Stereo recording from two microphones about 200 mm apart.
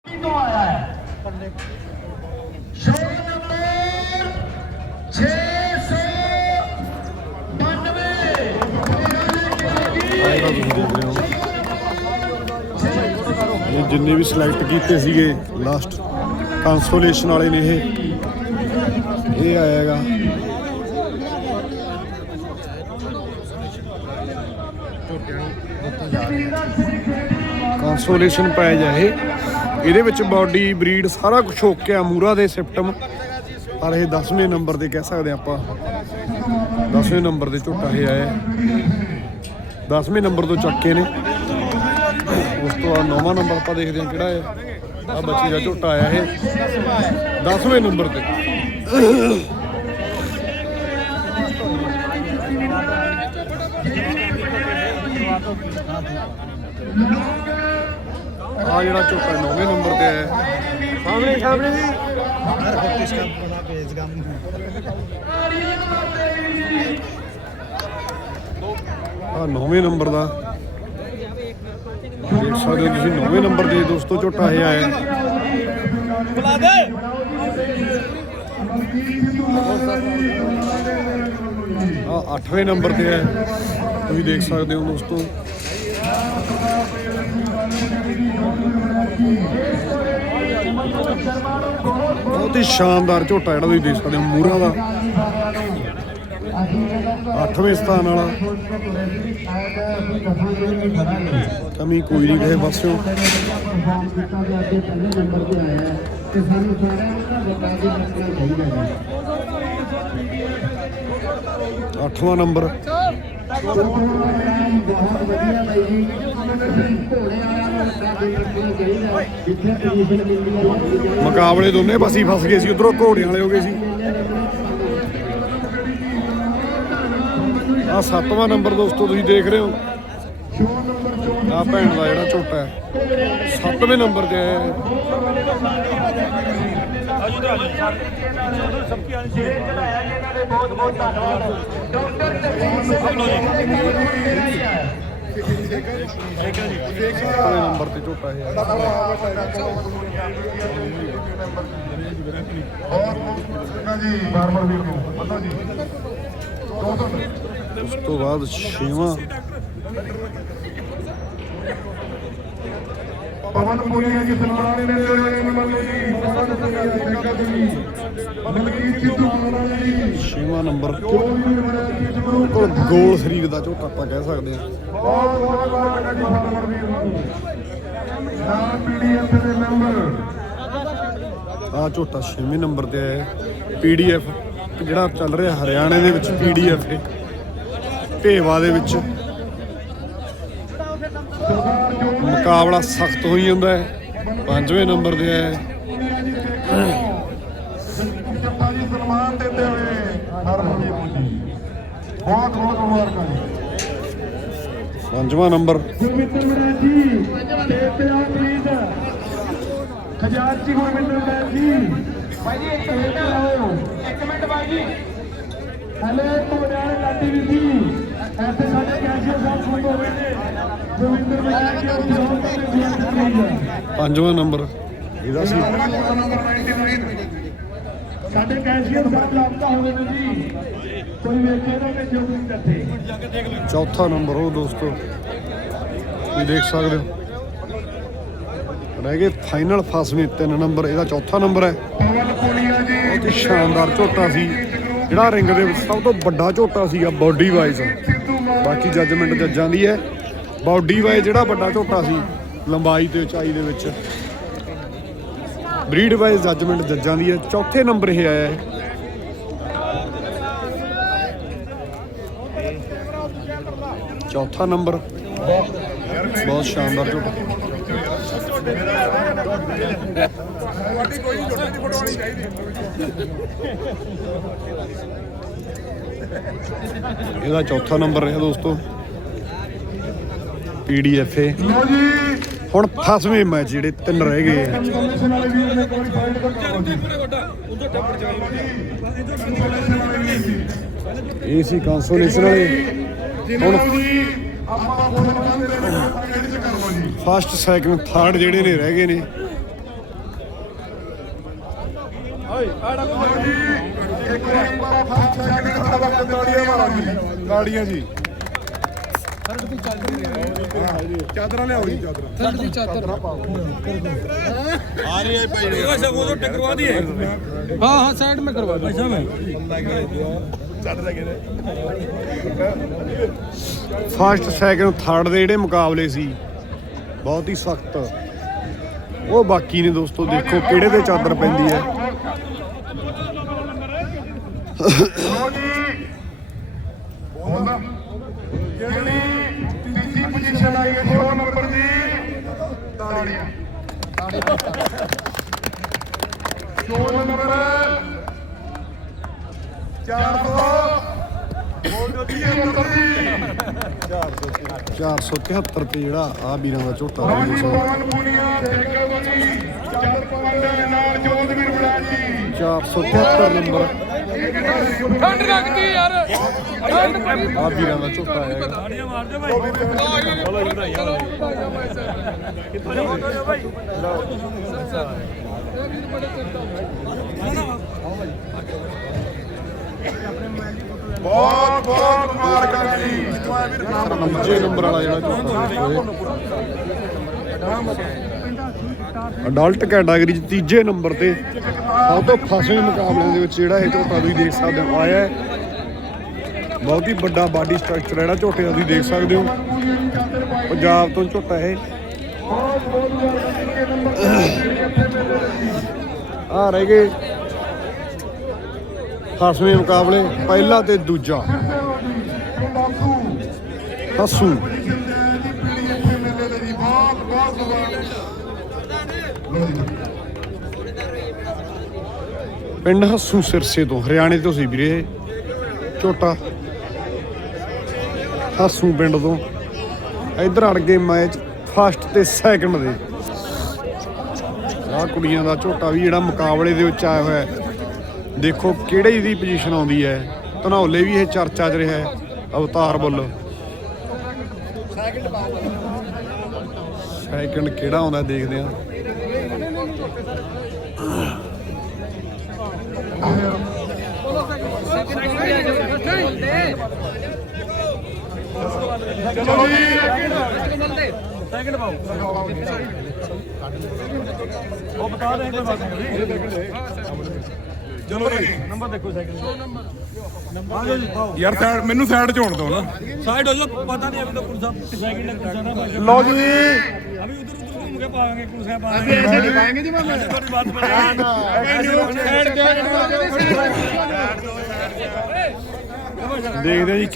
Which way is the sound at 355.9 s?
30° left (ahead or behind).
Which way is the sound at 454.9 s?
60° left (ahead or behind).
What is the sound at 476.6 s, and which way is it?
Speech, 50° left (ahead or behind).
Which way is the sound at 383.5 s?
25° left (ahead or behind).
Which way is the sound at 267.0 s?
45° right (ahead or behind).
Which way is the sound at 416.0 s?
45° left (ahead or behind).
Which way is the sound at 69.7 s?
10° left (ahead or behind).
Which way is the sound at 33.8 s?
15° left (ahead or behind).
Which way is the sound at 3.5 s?
60° left (ahead or behind).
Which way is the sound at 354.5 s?
25° left (ahead or behind).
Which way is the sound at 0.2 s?
5° left (ahead or behind).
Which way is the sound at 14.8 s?
15° left (ahead or behind).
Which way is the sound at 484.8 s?
35° right (ahead or behind).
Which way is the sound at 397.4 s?
15° right (ahead or behind).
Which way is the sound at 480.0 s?
20° right (ahead or behind).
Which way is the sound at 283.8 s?
10° left (ahead or behind).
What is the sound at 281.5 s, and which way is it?
Speech, 55° right (ahead or behind).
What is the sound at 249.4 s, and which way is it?
A man's voice, 5° right (ahead or behind).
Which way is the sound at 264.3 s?
5° right (ahead or behind).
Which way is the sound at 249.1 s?
55° right (ahead or behind).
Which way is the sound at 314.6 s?
60° left (ahead or behind).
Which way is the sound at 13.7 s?
30° left (ahead or behind).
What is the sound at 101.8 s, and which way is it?
Speech, 20° left (ahead or behind).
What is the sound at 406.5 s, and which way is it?
Speech, centre (ahead or behind).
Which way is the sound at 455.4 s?
50° right (ahead or behind).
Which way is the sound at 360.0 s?
40° right (ahead or behind).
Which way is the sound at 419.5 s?
45° left (ahead or behind).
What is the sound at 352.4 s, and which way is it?
Music, 25° right (ahead or behind).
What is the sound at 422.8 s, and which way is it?
Speech, 5° right (ahead or behind).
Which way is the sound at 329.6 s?
5° right (ahead or behind).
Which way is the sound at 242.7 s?
55° right (ahead or behind).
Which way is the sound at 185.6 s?
15° left (ahead or behind).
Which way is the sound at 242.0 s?
55° right (ahead or behind).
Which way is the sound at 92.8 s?
5° left (ahead or behind).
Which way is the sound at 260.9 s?
45° right (ahead or behind).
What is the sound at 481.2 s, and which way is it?
Speech, 35° right (ahead or behind).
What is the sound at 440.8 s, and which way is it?
A man's voice, centre (ahead or behind).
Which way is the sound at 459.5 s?
25° left (ahead or behind).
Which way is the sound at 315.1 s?
35° right (ahead or behind).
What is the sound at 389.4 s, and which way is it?
Speech, centre (ahead or behind).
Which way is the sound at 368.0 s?
15° right (ahead or behind).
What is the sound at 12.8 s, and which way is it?
Run, 55° left (ahead or behind).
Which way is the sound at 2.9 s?
65° left (ahead or behind).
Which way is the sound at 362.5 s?
10° left (ahead or behind).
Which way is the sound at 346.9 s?
30° right (ahead or behind).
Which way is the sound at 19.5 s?
25° left (ahead or behind).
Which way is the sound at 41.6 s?
35° left (ahead or behind).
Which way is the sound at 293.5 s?
55° right (ahead or behind).